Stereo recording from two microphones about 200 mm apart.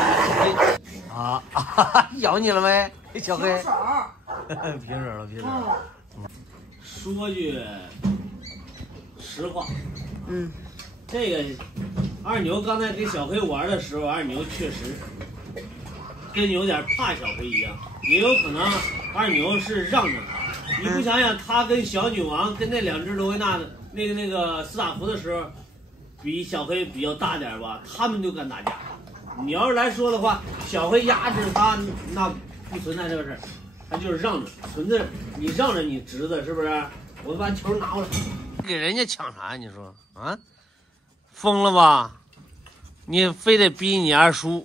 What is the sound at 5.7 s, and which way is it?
Speech, 30° right (ahead or behind).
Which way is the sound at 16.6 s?
Centre (ahead or behind).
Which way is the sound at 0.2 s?
5° right (ahead or behind).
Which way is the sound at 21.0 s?
5° right (ahead or behind).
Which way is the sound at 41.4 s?
Centre (ahead or behind).